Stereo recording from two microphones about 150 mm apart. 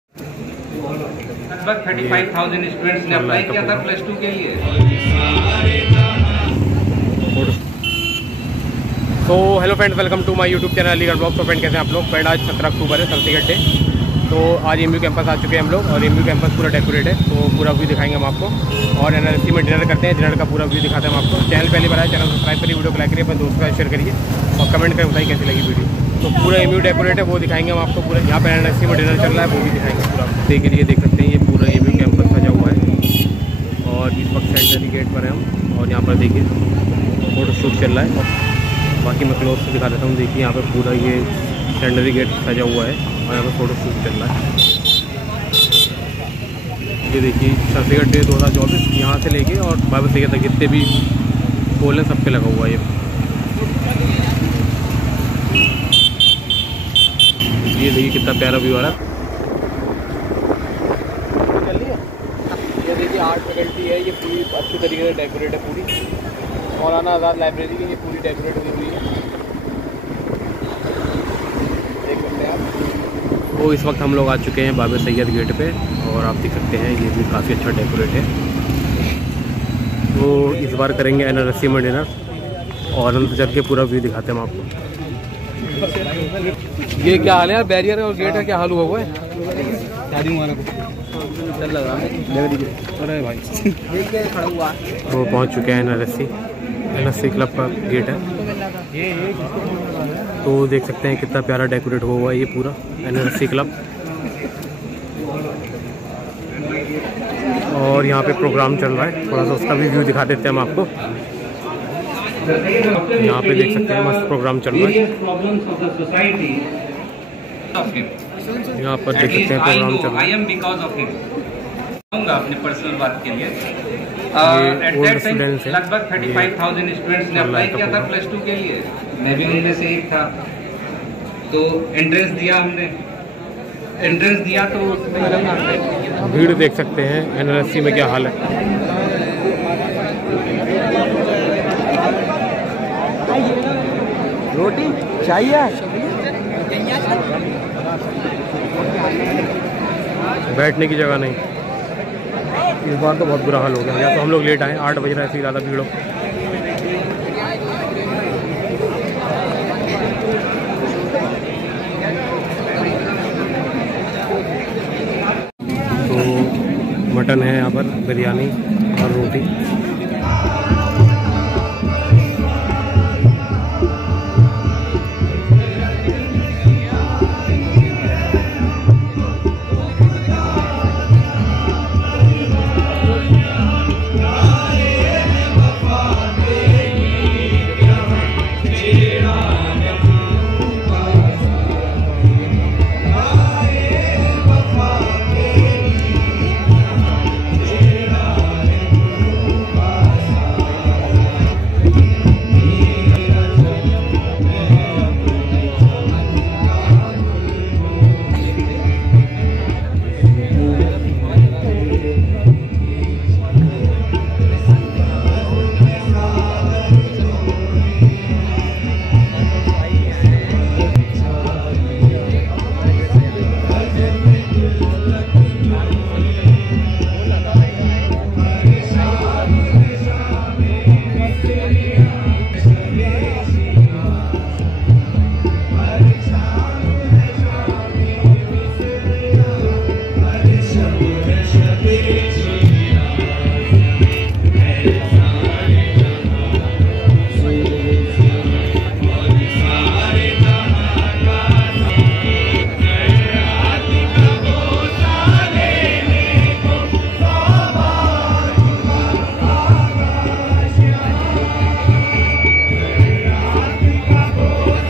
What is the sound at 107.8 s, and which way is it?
A man's voice, 15° left (ahead or behind).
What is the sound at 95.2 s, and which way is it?
Speech, 5° left (ahead or behind).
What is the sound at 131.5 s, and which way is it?
A man's voice, 90° left.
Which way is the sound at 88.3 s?
5° right (ahead or behind).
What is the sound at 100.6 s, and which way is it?
A man's voice, 5° left (ahead or behind).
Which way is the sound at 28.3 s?
10° left (ahead or behind).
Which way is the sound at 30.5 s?
5° left (ahead or behind).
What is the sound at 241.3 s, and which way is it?
Music, 15° right (ahead or behind).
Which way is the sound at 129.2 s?
60° left (ahead or behind).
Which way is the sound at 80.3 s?
15° left (ahead or behind).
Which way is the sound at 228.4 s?
30° right (ahead or behind).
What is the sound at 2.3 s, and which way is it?
A man's voice, 45° left (ahead or behind).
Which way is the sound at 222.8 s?
25° right (ahead or behind).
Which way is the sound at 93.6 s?
75° left (ahead or behind).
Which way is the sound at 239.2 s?
25° right (ahead or behind).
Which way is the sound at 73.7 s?
5° left (ahead or behind).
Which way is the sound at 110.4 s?
15° left (ahead or behind).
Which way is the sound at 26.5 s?
5° left (ahead or behind).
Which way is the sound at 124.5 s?
15° left (ahead or behind).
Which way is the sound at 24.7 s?
10° left (ahead or behind).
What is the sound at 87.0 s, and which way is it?
Speech, 5° right (ahead or behind).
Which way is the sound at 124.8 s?
30° left (ahead or behind).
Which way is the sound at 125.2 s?
20° left (ahead or behind).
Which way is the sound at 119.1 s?
50° left (ahead or behind).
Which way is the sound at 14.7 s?
5° left (ahead or behind).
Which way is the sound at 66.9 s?
50° left (ahead or behind).